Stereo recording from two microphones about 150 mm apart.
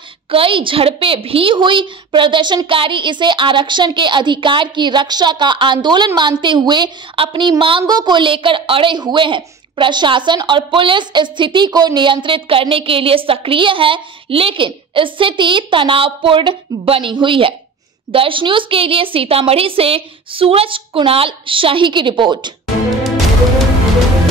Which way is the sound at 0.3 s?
35° right (ahead or behind).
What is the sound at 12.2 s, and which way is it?
A woman's voice, 35° right (ahead or behind).